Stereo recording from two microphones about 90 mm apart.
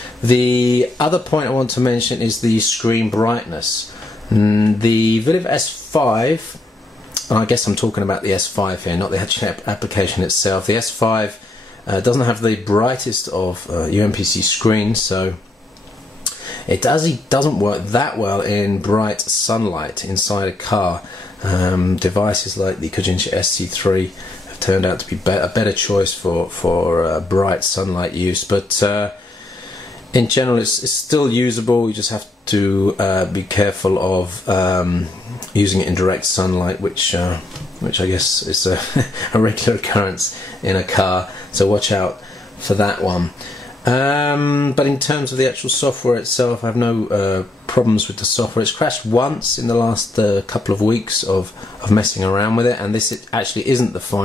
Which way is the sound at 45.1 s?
45° left (ahead or behind).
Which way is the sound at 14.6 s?
40° left (ahead or behind).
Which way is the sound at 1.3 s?
40° left (ahead or behind).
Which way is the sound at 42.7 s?
30° left (ahead or behind).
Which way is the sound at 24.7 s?
45° left (ahead or behind).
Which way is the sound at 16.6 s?
55° left (ahead or behind).